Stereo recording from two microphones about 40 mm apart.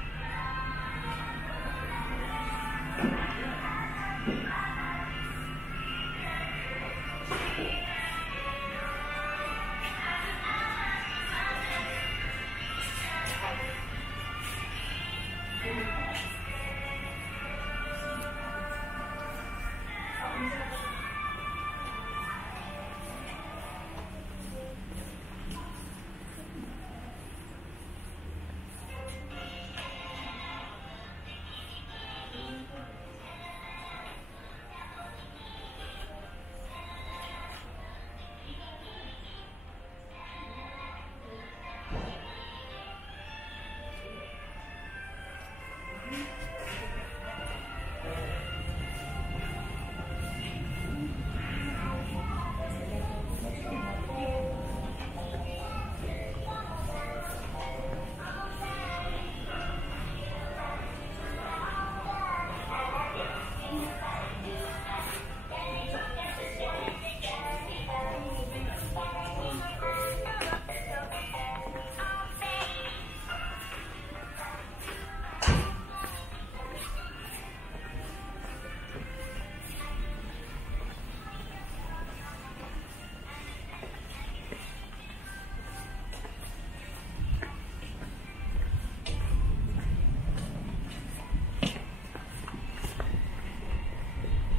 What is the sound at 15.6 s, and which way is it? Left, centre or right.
Music, centre.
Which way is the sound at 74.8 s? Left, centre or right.
Centre.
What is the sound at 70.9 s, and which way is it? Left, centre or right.
Music, left.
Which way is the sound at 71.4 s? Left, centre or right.
Left.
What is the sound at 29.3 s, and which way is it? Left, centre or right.
Music, centre.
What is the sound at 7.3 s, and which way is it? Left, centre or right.
Music, centre.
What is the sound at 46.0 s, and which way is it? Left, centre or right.
Music, left.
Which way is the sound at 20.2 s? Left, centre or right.
Left.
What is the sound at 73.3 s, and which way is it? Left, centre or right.
Music, centre.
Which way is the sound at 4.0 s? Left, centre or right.
Centre.